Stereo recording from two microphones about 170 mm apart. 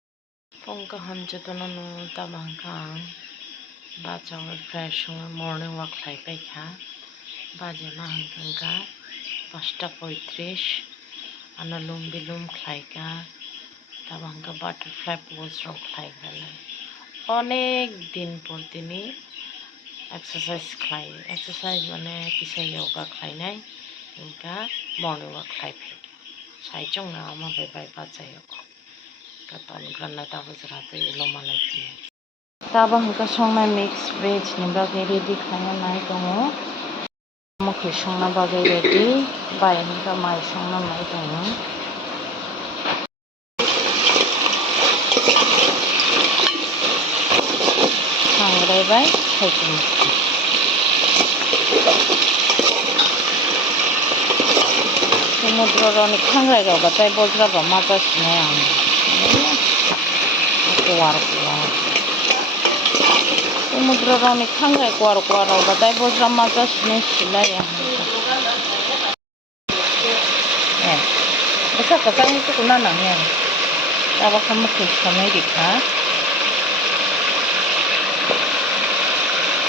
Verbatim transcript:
Pongkahonjatono tamangkang bajaw fresh morning walk লাই পাইখা বাজে মাহঙ্কা পাঁচটা পঁয়ত্রিশ আনালুম বিলুম খাইকা তাবাঙ্কা বাটারফ্লাই পোজ রক খাই গেলে অনেক দিন পর তিনি এক্সারসাইজ খাই এক্সারসাইজ মানে কিসা योगा খাইনাই ইনকা মর্নিং ওয়াক খাই ফেলে সাইচং না আমার বাই বাজায় কাতন গ্রানা তাবজরাতে ইলোমালাই ফিয়ে তাবা হঙ্কা সংনাই মিক্স ভেজ नि बागै रेडि खालामनाय दङ मखै संना बागै रेडि बाय हंका माइ संनाय दङ सांग्रायबाय खायजों समुद्रनि खांग्राय गावबाथाय बज्राबा माजासिनाय आं गुवार गुवार समुद्रनि खांग्राय गुवार गुवारावबाथाय बज्रा माजासिनाय सिलाय आं ए बेसा कसांनि तुकु नानांनि आं दाबा खामखै संनाय दिखा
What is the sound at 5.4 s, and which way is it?
Speech, 10° left (ahead or behind).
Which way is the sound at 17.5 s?
Centre (ahead or behind).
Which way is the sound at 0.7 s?
20° left (ahead or behind).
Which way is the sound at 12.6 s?
5° left (ahead or behind).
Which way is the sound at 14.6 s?
5° left (ahead or behind).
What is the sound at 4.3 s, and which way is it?
Speech, centre (ahead or behind).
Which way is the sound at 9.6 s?
Centre (ahead or behind).